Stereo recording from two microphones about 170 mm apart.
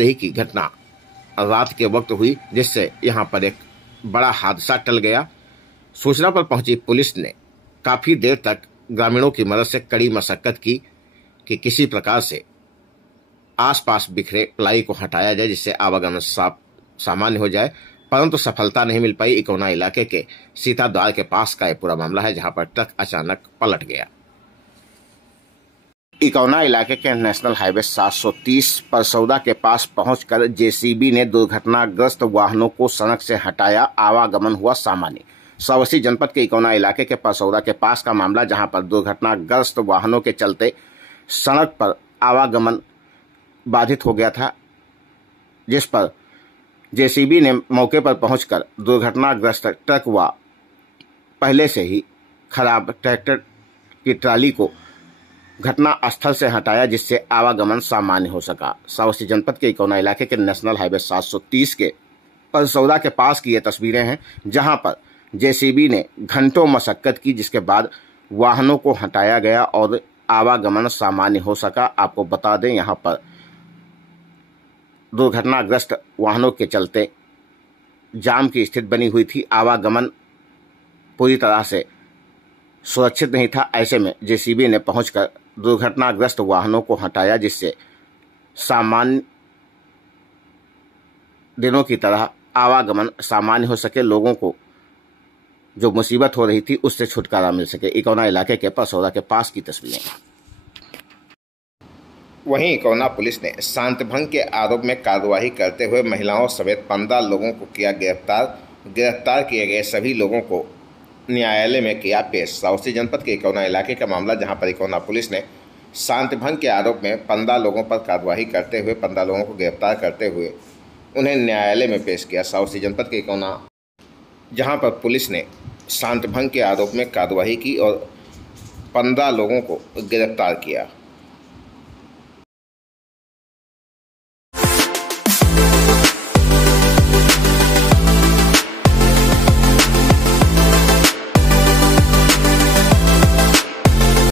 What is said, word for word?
की घटना रात के वक्त हुई, जिससे यहाँ पर एक बड़ा हादसा टल गया। सूचना पर पहुंची पुलिस ने काफी देर तक ग्रामीणों की मदद से कड़ी मशक्कत की कि किसी प्रकार से आसपास बिखरे प्लाई को हटाया जाए, जिससे आवागमन साफ सामान्य हो जाए, परंतु सफलता नहीं मिल पाई। इकोना इलाके के सीताद्वार के पास का यह पूरा मामला है, जहां पर ट्रक अचानक पलट गया। इकोना इलाके के नेशनल हाईवे सात सौ तीस परसौदा के पास पहुंचकर जेसीबी ने दुर्घटनाग्रस्त वाहनों को सड़क से हटाया, आवागमन हुआ सामान्य। श्रावस्ती जनपद के इकोना इलाके के परसौदा के पास का मामला, जहां पर दुर्घटनाग्रस्त वाहनों के चलते सड़क पर आवागमन बाधित हो गया था, जिस पर जेसीबी ने मौके पर पहुंचकर दुर्घटनाग्रस्त ट्रक व पहले से ही खराब ट्रैक्टर की ट्राली को घटना स्थल से हटाया, जिससे आवागमन सामान्य हो सका। श्रावस्ती जनपद के इकोना इलाके के नेशनल हाईवे सात सौ तीस के परसौदा के पास की ये तस्वीरें हैं, जहां पर जेसीबी ने घंटों मशक्कत की, जिसके बाद वाहनों को हटाया गया और आवागमन सामान्य हो सका। आपको बता दें, यहां पर दुर्घटनाग्रस्त वाहनों के चलते जाम की स्थिति बनी हुई थी, आवागमन पूरी तरह से सुरक्षित नहीं था। ऐसे में जेसीबी ने पहुंचकर दुर्घटनाग्रस्त वाहनों को हटाया, जिससे सामान्य दिनों की तरह आवागमन सामान्य हो सके, लोगों को जो मुसीबत हो रही थी उससे छुटकारा मिल सके। इकोना इलाके के परसौदा के पास की तस्वीरें। वहीं इकोना पुलिस ने शांति भंग के आरोप में कार्रवाई करते हुए महिलाओं समेत पंद्रह लोगों को किया गिरफ्तार। गिरफ्तार किए गए सभी लोगों को न्यायालय में किया पेश। श्रावस्ती जनपद के इकोना इलाके का मामला, जहां पर इकोना पुलिस ने शांति भंग के आरोप में पंद्रह लोगों पर कार्रवाई करते हुए पंद्रह लोगों को गिरफ्तार करते हुए उन्हें न्यायालय में पेश किया। श्रावस्ती जनपद के इकोना, जहां पर पुलिस ने शांति भंग के आरोप में कार्रवाई की और पंद्रह लोगों को गिरफ्तार किया।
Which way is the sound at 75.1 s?
15° right (ahead or behind).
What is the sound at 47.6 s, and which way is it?
Speech, 5° right (ahead or behind).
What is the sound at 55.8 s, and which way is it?
Speech, 15° right (ahead or behind).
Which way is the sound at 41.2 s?
15° right (ahead or behind).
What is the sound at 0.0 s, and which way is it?
A man's voice, 15° right (ahead or behind).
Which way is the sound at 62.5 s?
15° right (ahead or behind).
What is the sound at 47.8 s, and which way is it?
Speech, 15° right (ahead or behind).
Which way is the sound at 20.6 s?
20° right (ahead or behind).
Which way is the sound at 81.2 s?
15° right (ahead or behind).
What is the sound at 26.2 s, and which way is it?
Speech, 25° right (ahead or behind).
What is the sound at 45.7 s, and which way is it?
Speech, 15° right (ahead or behind).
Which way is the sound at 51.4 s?
15° right (ahead or behind).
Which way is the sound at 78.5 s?
10° right (ahead or behind).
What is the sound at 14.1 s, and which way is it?
A man's voice, 20° right (ahead or behind).